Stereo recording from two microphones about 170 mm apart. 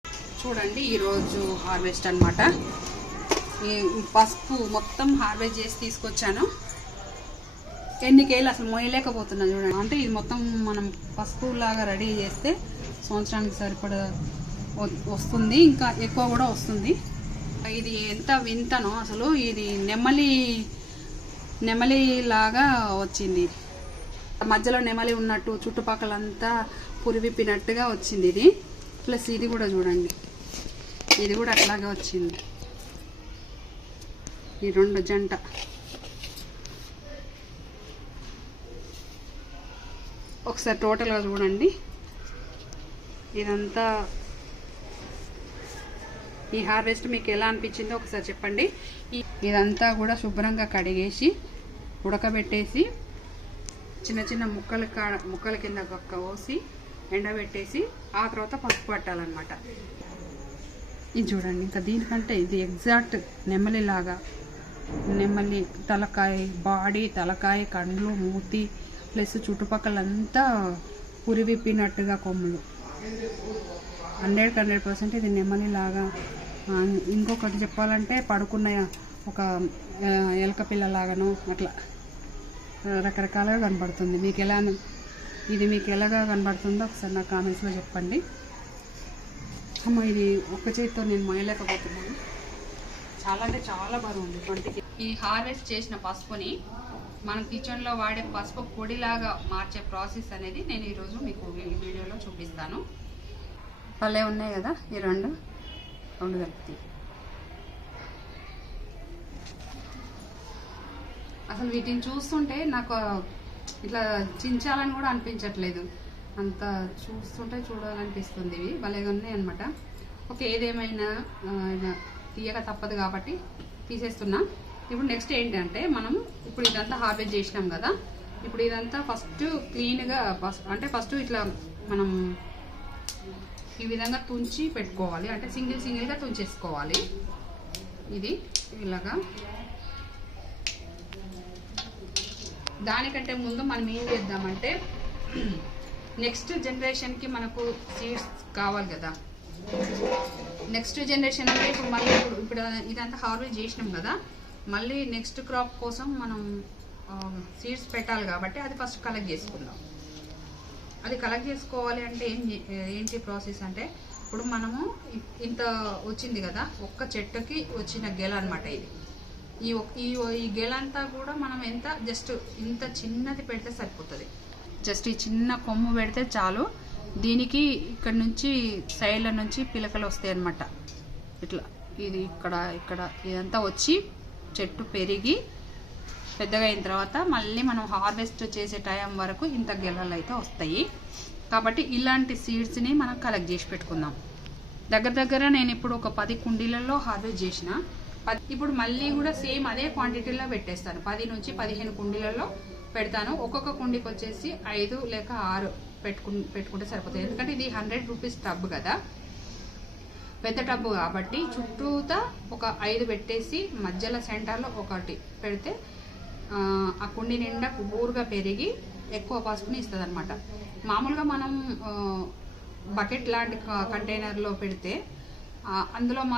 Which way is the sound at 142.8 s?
Centre (ahead or behind).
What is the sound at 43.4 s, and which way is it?
Speech, 10° right (ahead or behind).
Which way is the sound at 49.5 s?
25° left (ahead or behind).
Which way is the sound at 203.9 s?
Centre (ahead or behind).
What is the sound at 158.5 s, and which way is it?
A woman's voice, centre (ahead or behind).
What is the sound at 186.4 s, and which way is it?
A woman's voice, centre (ahead or behind).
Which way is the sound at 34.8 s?
15° right (ahead or behind).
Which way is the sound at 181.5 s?
5° left (ahead or behind).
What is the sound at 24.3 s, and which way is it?
Speech, 15° left (ahead or behind).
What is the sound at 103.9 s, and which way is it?
A woman's voice, 5° right (ahead or behind).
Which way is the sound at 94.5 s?
20° right (ahead or behind).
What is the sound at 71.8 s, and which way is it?
Speech, 30° right (ahead or behind).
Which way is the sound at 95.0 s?
Centre (ahead or behind).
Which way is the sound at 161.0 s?
5° right (ahead or behind).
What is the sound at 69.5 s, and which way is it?
Speech, 15° right (ahead or behind).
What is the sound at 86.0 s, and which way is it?
Speech, 30° right (ahead or behind).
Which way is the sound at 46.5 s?
10° right (ahead or behind).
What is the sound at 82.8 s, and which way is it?
Speech, 25° right (ahead or behind).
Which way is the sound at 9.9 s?
Centre (ahead or behind).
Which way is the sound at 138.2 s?
Centre (ahead or behind).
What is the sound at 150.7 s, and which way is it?
Speech, centre (ahead or behind).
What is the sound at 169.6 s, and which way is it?
A woman's voice, centre (ahead or behind).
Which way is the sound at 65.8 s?
20° right (ahead or behind).